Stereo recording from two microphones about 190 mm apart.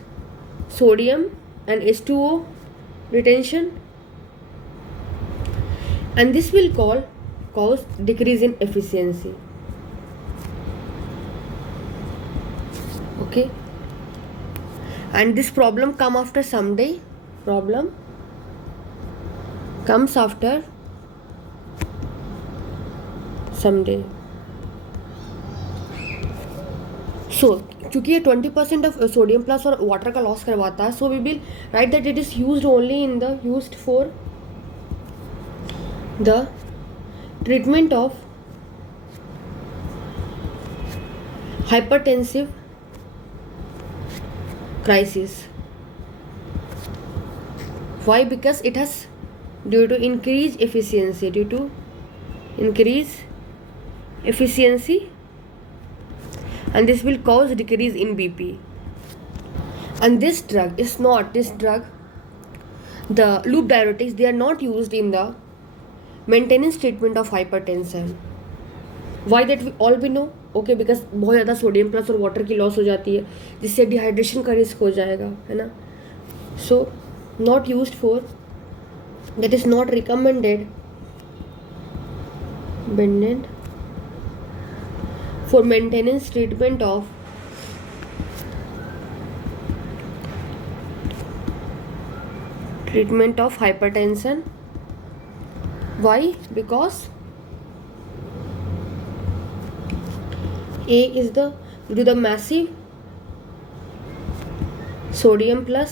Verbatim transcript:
sodium and H two O retention, and this will call, cause decrease in efficiency. Okay, and this problem come after some day. Problem comes after some day. So चूँकि ये twenty percent of sodium plus और water का loss करवाता है, so we will write that it is used only in the used for the treatment of hypertensive crisis. Why? Because it has due to increase efficiency, due to increase efficiency, and this will cause decrease in B P. And this drug is not, this drug, the loop diuretics, they are not used in the maintenance treatment of hypertension. Why? that we all we know. Okay, because बहुत ज़्यादा sodium plus और water की loss हो जाती है, जिससे dehydration का risk हो जाएगा, है ना. So not used for, that is not recommended bended for maintenance treatment of treatment of hypertension. Y? Because A is the due to the massive sodium plus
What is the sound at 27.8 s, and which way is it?
A woman's voice, 35° right (ahead or behind).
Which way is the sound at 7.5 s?
35° right (ahead or behind).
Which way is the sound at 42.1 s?
35° right (ahead or behind).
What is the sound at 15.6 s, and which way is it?
A woman's voice, 40° right (ahead or behind).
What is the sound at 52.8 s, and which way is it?
A woman's voice, 90° right.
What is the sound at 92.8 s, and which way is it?
A woman's voice, 90° right.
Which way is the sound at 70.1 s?
40° right (ahead or behind).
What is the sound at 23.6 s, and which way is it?
A woman's voice, 40° right (ahead or behind).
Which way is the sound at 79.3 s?
90° right.